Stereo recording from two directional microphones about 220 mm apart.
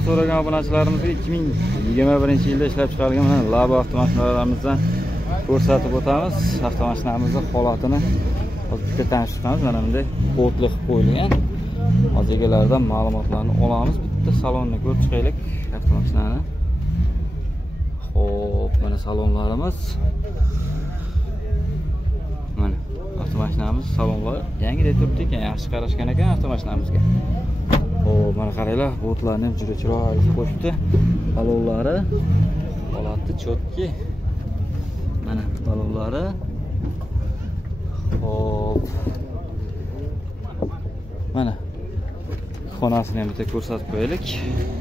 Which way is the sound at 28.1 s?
10° left (ahead or behind).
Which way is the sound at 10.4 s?
25° left (ahead or behind).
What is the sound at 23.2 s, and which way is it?
Speech, 5° left (ahead or behind).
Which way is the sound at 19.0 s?
20° left (ahead or behind).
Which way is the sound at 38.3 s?
15° left (ahead or behind).